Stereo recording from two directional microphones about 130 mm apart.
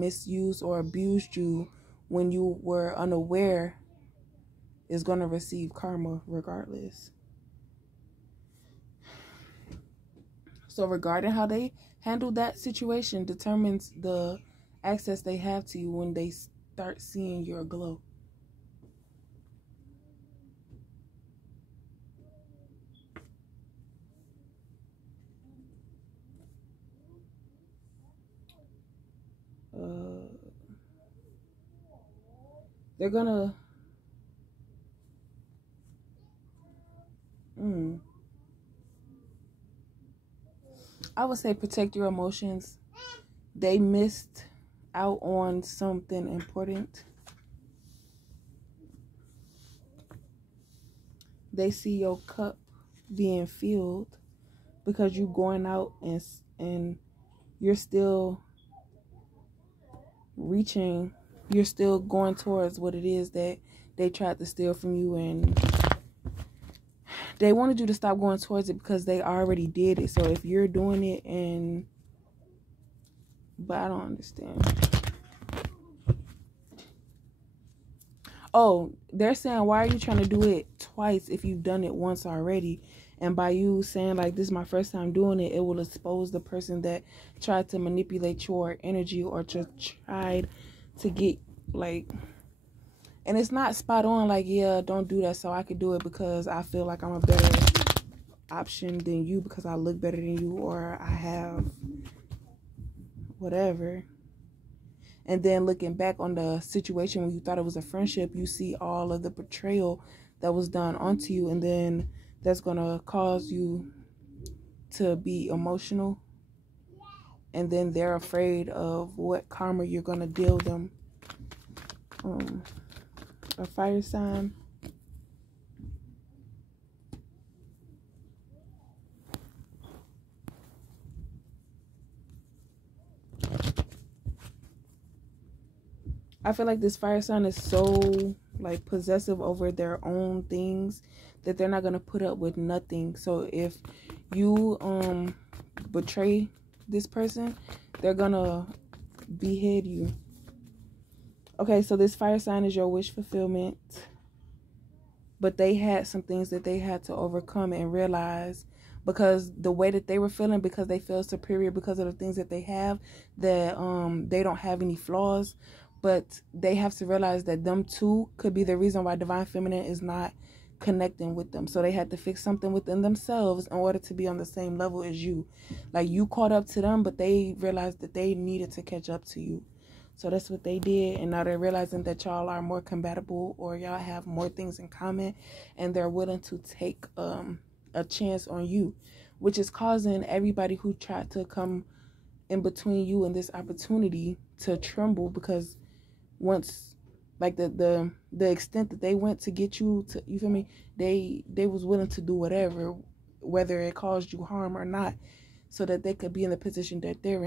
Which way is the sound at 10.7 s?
25° right (ahead or behind).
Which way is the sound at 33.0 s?
30° right (ahead or behind).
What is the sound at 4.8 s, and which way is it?
Speech, 20° right (ahead or behind).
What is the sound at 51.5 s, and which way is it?
Speech, 25° right (ahead or behind).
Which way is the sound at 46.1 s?
20° right (ahead or behind).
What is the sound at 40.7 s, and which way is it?
A woman's voice, 25° right (ahead or behind).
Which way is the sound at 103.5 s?
5° right (ahead or behind).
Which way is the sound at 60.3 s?
20° right (ahead or behind).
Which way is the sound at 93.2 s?
20° right (ahead or behind).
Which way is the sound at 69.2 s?
15° right (ahead or behind).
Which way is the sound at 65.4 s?
30° right (ahead or behind).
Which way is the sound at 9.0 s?
25° right (ahead or behind).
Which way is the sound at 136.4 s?
5° right (ahead or behind).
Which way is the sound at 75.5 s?
5° right (ahead or behind).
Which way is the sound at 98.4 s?
20° right (ahead or behind).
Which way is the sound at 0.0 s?
20° right (ahead or behind).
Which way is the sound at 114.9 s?
20° right (ahead or behind).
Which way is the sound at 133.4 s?
30° right (ahead or behind).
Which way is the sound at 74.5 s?
25° right (ahead or behind).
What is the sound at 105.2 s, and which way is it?
Speech, 20° right (ahead or behind).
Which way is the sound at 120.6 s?
15° right (ahead or behind).